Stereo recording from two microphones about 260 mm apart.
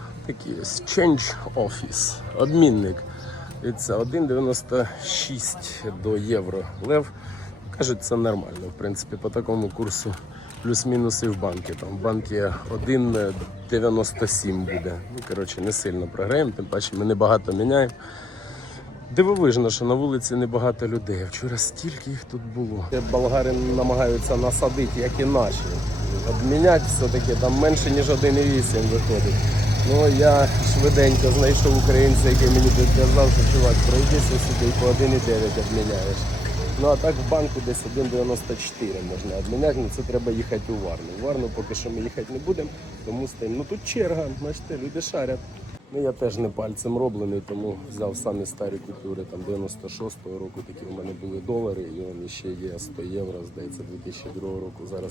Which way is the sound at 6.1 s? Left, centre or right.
Centre.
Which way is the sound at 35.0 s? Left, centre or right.
Centre.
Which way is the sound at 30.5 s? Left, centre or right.
Right.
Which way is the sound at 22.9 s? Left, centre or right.
Centre.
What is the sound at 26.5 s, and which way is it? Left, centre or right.
Speech, centre.